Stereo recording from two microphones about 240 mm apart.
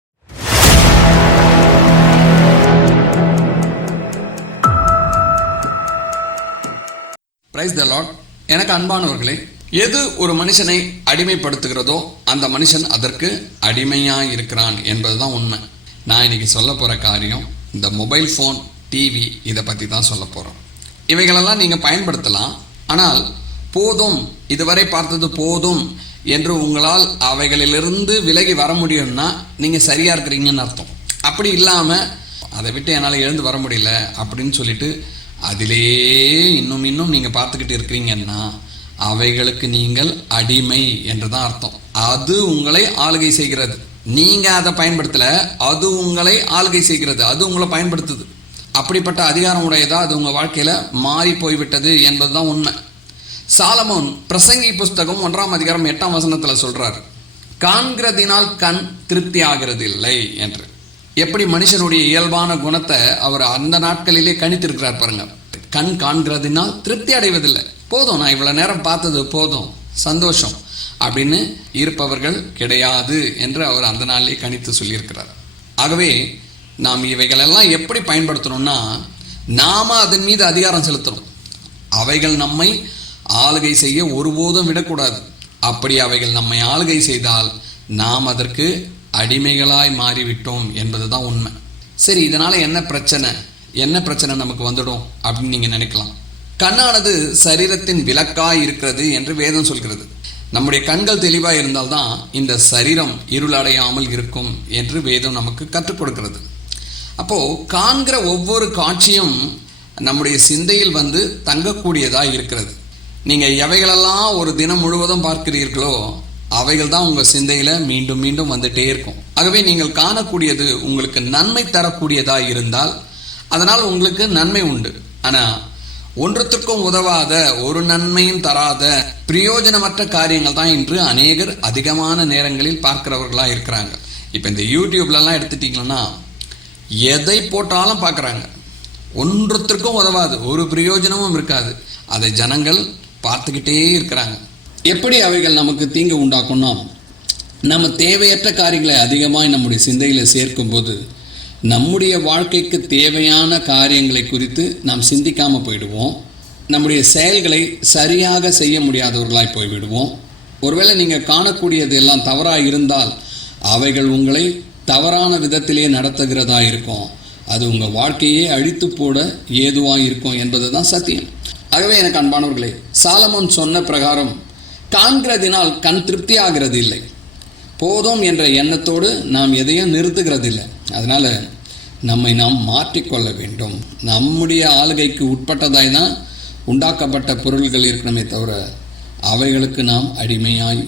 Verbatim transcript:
Praise the Lord. எனக்கு அன்பானவர்களே, எது ஒரு மனுஷனை அடிமைப்படுத்துகிறதோ அந்த மனுஷன் அதற்கு அடிமையாக இருக்கிறான் என்பதுதான் உண்மை. நான் இன்னைக்கு சொல்ல போகிற காரியம் இந்த மொபைல் ஃபோன், டிவி இதை பற்றி தான் சொல்ல போகிறோம். இவைகளெல்லாம் நீங்கள் பயன்படுத்தலாம். ஆனால் போதும், இதுவரை பார்த்தது போதும் என்று உங்களால் அவைகளிலிருந்து விலகி வர முடியும்னா நீங்கள் சரியாக இருக்கிறீங்கன்னு அர்த்தம். அப்படி இல்லாமல் அதை விட்டு என்னால் எழுந்து வர முடியல அப்படின்னு சொல்லிட்டு அதிலே இன்னும் இன்னும் நீங்கள் பார்த்துக்கிட்டு இருக்கிறீங்கன்னா அவைகளுக்கு நீங்கள் அடிமை என்று தான் அர்த்தம். அது உங்களை ஆளுகை செய்கிறது. நீங்கள் அதை பயன்படுத்தலை, அது உங்களை ஆளுகை செய்கிறது, அது உங்களை பயன்படுத்துது. அப்படிப்பட்ட அதிகாரம் உடையதாக அது உங்கள் வாழ்க்கையில் மாறி போய்விட்டது என்பது தான் உண்மை. சாலமோன் பிரசங்கி புஸ்தகம் ஒன்றாம் அதிகாரம் எட்டாம் வசனத்தில் சொல்கிறார், காண்கிறதினால் கண் திருப்தி ஆகிறது இல்லை என்று. எப்படி மனுஷனுடைய இயல்பான குணத்தை அவர் அந்த நாட்களிலே கணித்திருக்கிறார் பாருங்க. கண் காண்கிறதினால் திருப்தி அடைவதில்லை. போதும், நான் இவ்வளோ நேரம் பார்த்தது போதும், சந்தோஷம் அப்படின்னு இருப்பவர்கள் கிடையாது என்று அவர் அந்த நாளிலே கணித்து சொல்லியிருக்கிறார். ஆகவே நாம் இவைகளெல்லாம் எப்படி பயன்படுத்தணும்னா, நாம அதன் மீது அதிகாரம் செலுத்தணும். அவைகள் நம்மை ஆளுகை செய்ய ஒருபோதும் விடக்கூடாது. அப்படி அவைகள் நம்மை ஆளுகை செய்தால் நாம் அதற்கு அடிமைகளாய் மாறிவிட்டோம் என்பது தான் உண்மை. சரி, இதனால் என்ன பிரச்சனை என்ன பிரச்சனை நமக்கு வந்துடும் அப்படின்னு நீங்கள் நினைக்கலாம். கண்ணானது சரீரத்தின் விளக்காய் இருக்கிறது என்று வேதம் சொல்கிறது. நம்முடைய கண்கள் தெளிவாக இருந்தால்தான் இந்த சரீரம் இருளடையாமல் இருக்கும் என்று வேதம் நமக்கு கற்றுக் கொடுக்கிறது. அப்போது காண்கிற ஒவ்வொரு காட்சியும் நம்முடைய சிந்தையில் வந்து தங்கக்கூடியதாக இருக்கிறது. நீங்கள் எவைகளெல்லாம் ஒரு தினம் முழுவதும் பார்க்கிறீர்களோ அவைகள் தான் உங்கள் சிந்தையில் மீண்டும் மீண்டும் வந்துட்டே இருக்கும். ஆகவே நீங்கள் காணக்கூடியது உங்களுக்கு நன்மை தரக்கூடியதாக இருந்தால் அதனால் உங்களுக்கு நன்மை உண்டு. ஆனால் ஒன்றுத்திற்கும் உதவாத, ஒரு நன்மையும் தராத, பிரயோஜனமற்ற காரியங்கள் தான் இன்று அநேகர் அதிகமான நேரங்களில் பார்க்கிறவர்களாக இருக்கிறாங்க. இப்போ இந்த யூடியூப்லலாம் எடுத்துட்டிங்கன்னா எதை போட்டாலும் பார்க்குறாங்க. ஒன்றுத்திற்கும் உதவாது, ஒரு பிரயோஜனமும் இருக்காது. அதை ஜனங்கள் பார்த்துக்கிட்டே இருக்கிறாங்க. எப்படி அவைகள் நமக்கு தீங்கு உண்டாக்கும்னா, நம்ம தேவையற்ற காரியங்களை அதிகமாக நம்முடைய சிந்தையில் சேர்க்கும் போது நம்முடைய வாழ்க்கைக்கு தேவையான காரியங்களை குறித்து நாம் சிந்திக்காமல் போயிடுவோம். நம்முடைய செயல்களை சரியாக செய்ய முடியாதவர்களாய் போய்விடுவோம். ஒருவேளை நீங்கள் காணக்கூடியது எல்லாம் தவறாக இருந்தால் அவைகள் உங்களை தவறான விதத்திலே நடத்துகிறதா இருக்கும். அது உங்கள் வாழ்க்கையே அழித்து போட ஏதுவாக இருக்கும் என்பது தான் சத்தியம். ஆகவே எனக்கு அன்பானவர்களே, சாலமோன் சொன்ன பிரகாரம் காண்கிறதினால் கண் திருப்தி ஆகிறது இல்லை. போதும் என்ற எண்ணத்தோடு நாம் எதையும் நிறுத்துகிறது இல்லை. அதனால் நம்மை நாம் மாற்றிக்கொள்ள வேண்டும். நம்முடைய ஆளுகைக்கு உட்பட்டதாய் தான் உண்டாக்கப்பட்ட பொருள்கள் இருக்கணுமே தவிர அவைகளுக்கு நாம் அடிமையாய்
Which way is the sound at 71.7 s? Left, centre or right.
Centre.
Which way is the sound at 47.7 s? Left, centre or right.
Centre.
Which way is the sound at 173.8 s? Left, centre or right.
Right.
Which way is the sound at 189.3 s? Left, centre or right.
Centre.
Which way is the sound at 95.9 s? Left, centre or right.
Centre.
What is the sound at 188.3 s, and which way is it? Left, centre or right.
A man's voice, right.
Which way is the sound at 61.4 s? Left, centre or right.
Centre.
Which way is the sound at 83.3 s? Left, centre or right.
Centre.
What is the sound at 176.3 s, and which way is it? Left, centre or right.
A man's voice, centre.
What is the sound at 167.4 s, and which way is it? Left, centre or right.
A man's voice, right.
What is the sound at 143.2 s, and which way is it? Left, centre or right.
Speech, centre.